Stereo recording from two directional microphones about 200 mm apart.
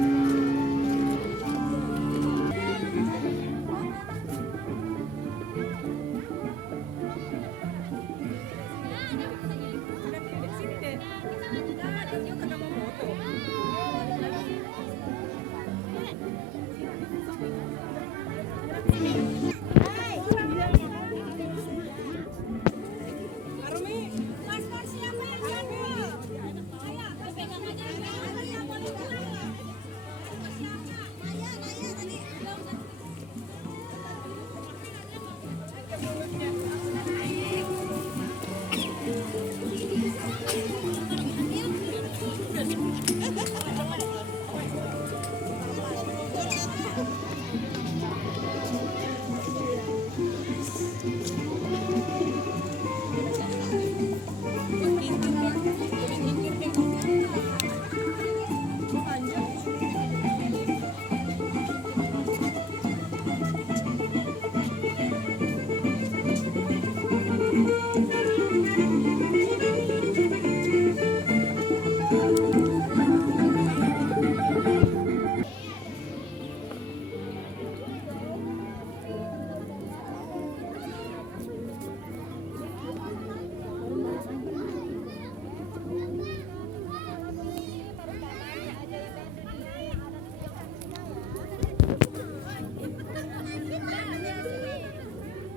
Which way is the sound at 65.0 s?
30° right (ahead or behind).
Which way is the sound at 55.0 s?
35° right (ahead or behind).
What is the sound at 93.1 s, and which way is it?
Vehicle, 65° right (ahead or behind).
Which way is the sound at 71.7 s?
25° right (ahead or behind).